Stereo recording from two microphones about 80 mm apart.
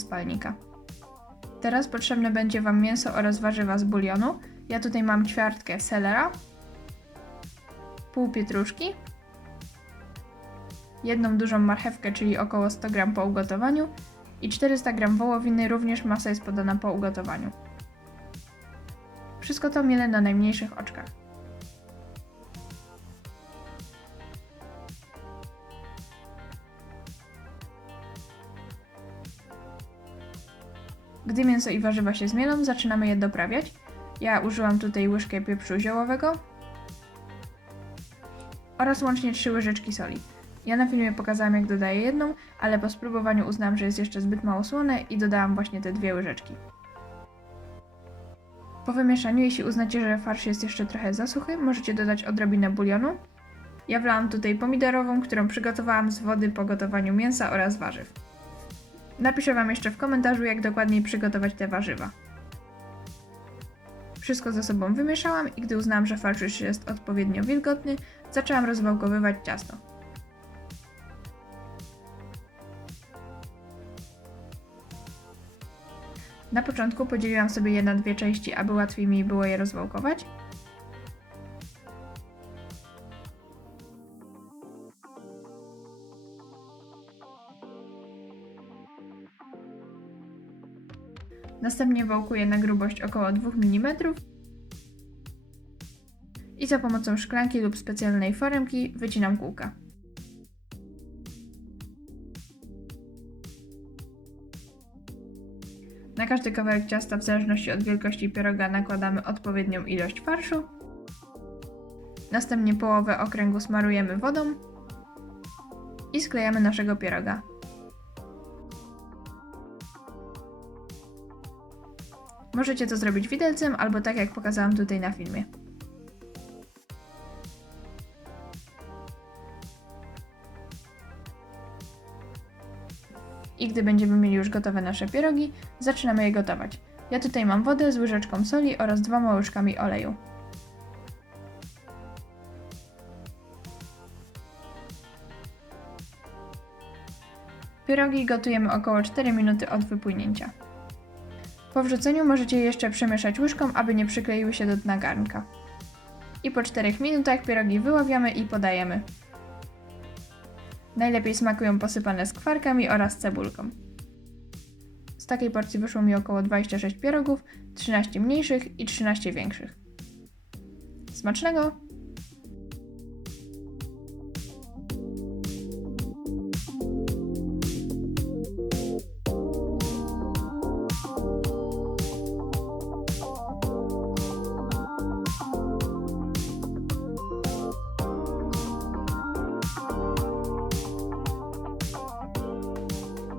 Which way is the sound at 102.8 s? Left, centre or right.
Centre.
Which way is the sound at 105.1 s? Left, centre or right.
Centre.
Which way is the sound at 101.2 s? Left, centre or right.
Centre.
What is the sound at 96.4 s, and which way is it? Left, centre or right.
Speech, centre.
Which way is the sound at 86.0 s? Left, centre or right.
Centre.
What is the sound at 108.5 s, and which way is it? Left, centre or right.
Speech, centre.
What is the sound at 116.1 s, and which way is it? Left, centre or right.
A woman's voice, centre.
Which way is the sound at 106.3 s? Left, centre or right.
Centre.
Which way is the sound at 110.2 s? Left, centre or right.
Centre.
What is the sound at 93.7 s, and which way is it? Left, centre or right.
Speech, left.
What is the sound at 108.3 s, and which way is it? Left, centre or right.
A woman's voice, centre.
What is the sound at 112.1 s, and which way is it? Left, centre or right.
A woman's voice, centre.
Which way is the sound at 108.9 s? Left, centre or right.
Centre.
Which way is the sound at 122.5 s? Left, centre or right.
Centre.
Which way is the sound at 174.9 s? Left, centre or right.
Centre.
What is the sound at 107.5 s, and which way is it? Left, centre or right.
Speech, left.